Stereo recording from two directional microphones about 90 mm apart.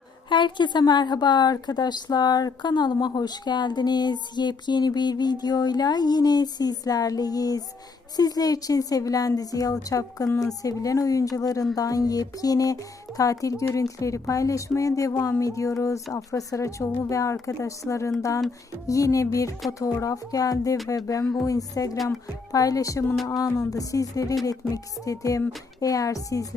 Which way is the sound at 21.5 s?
40° left (ahead or behind).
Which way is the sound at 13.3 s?
40° left (ahead or behind).